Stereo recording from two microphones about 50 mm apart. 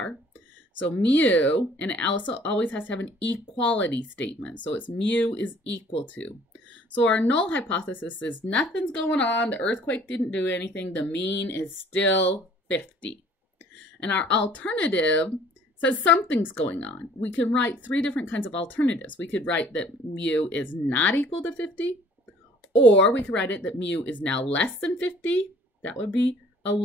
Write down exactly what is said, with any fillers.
So mu, and it also always has to have an equality statement. So it's mu is equal to. So our null hypothesis is nothing's going on. The earthquake didn't do anything. The mean is still fifty. And our alternative says something's going on. We can write three different kinds of alternatives. We could write that mu is not equal to fifty, or we could write it that mu is now less than fifty. That would be a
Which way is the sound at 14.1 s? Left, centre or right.
Left.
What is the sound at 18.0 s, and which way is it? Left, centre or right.
Speech, left.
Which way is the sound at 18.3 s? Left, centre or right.
Left.